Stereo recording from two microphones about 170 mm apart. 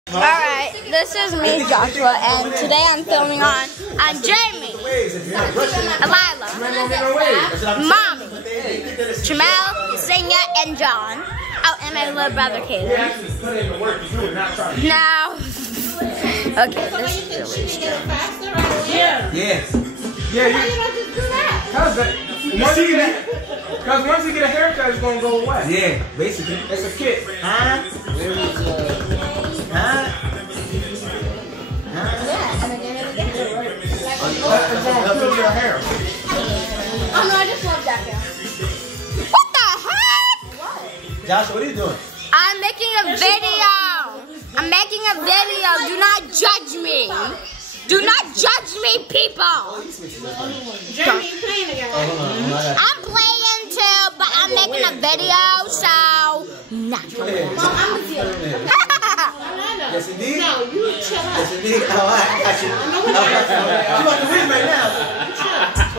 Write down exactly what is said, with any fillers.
Alright, this is me, Joshua, and today I'm filming on, on Jamie, Elila, Mommy, Jamel, Senya, and John. Oh, and my little brother, Caleb. Now, okay, this is really strange. Yeah. Yes. Yeah, you. Why you not just do that? Cause once you get a, cause once you get a haircut, it's gonna go away. Yeah, basically. It's a kit. Huh? Huh? Huh? Yeah, and again and again. That's your hair. Oh no, I just love that hair. What the heck? What? Joshua, what are you doing? I'm making a video. I'm making a video. Do not judge me. Do not judge me, people. Jeremy, you playing again? I'm playing too, but I'm making a video, so not good. Mom, I'm with you. Yes, indeed. No, you chill out. Yes, indeed. Oh, I got you. I know what you're doing. You're about to win right now. Chill.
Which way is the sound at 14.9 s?
15° right (ahead or behind).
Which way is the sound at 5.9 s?
10° right (ahead or behind).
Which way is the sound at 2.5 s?
35° left (ahead or behind).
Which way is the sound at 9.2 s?
10° right (ahead or behind).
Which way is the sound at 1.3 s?
15° left (ahead or behind).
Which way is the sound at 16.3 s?
10° right (ahead or behind).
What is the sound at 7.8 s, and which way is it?
Speech, 10° right (ahead or behind).